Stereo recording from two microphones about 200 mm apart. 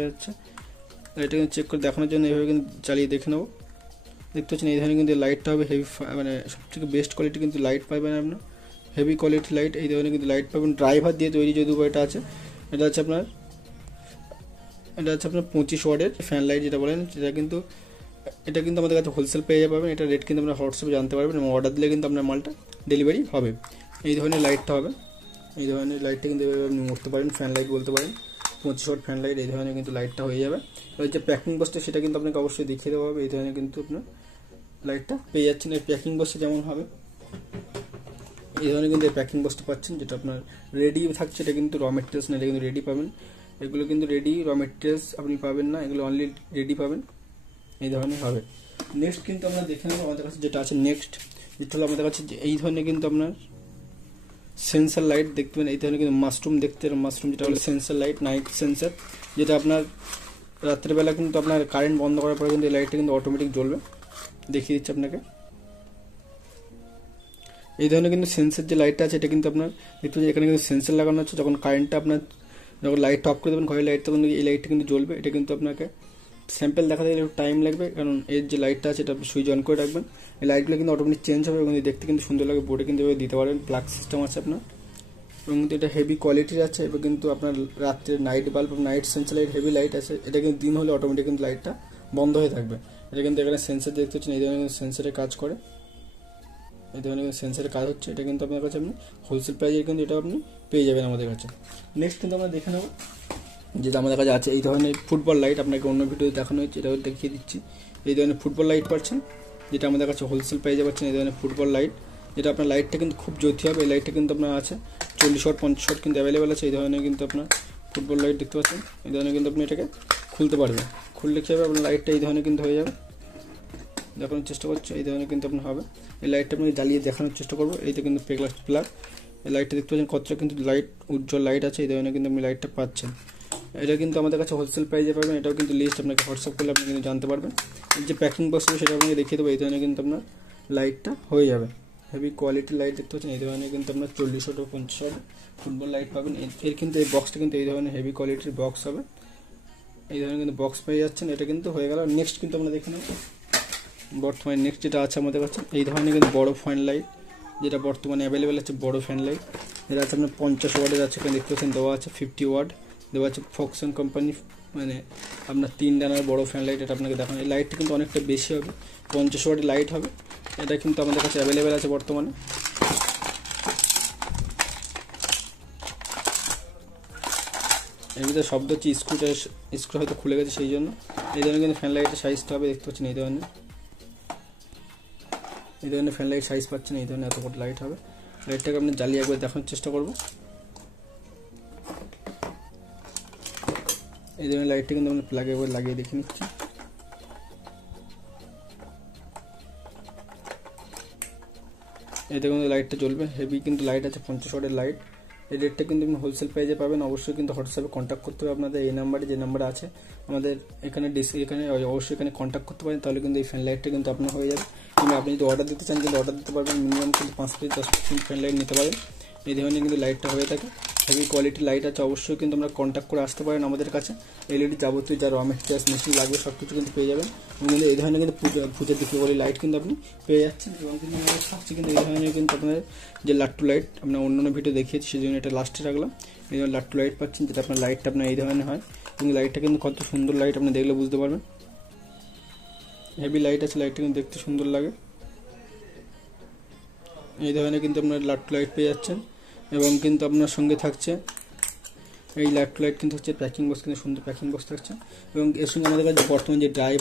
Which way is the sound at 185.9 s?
10° right (ahead or behind).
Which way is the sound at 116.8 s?
Centre (ahead or behind).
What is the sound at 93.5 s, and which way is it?
Speech, 25° right (ahead or behind).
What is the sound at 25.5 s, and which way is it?
Speech, 15° right (ahead or behind).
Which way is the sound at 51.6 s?
15° right (ahead or behind).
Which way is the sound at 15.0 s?
Centre (ahead or behind).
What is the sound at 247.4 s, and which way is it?
Speech, centre (ahead or behind).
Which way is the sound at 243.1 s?
Centre (ahead or behind).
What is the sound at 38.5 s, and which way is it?
Speech, 20° right (ahead or behind).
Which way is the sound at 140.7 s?
10° right (ahead or behind).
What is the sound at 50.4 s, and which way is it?
Speech, 35° right (ahead or behind).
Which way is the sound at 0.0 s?
5° left (ahead or behind).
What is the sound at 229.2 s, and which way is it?
Speech, 25° right (ahead or behind).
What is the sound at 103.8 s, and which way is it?
Speech, 10° right (ahead or behind).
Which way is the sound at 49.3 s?
50° right (ahead or behind).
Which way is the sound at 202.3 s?
5° left (ahead or behind).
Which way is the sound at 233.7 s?
Centre (ahead or behind).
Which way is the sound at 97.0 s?
25° right (ahead or behind).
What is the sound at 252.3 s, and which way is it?
Speech, 5° left (ahead or behind).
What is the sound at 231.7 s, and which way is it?
Speech, 50° right (ahead or behind).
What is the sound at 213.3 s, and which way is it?
Speech, 20° left (ahead or behind).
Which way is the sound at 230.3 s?
40° right (ahead or behind).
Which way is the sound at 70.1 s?
5° left (ahead or behind).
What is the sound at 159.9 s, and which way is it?
Speech, 15° right (ahead or behind).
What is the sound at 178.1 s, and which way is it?
Speech, centre (ahead or behind).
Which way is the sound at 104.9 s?
Centre (ahead or behind).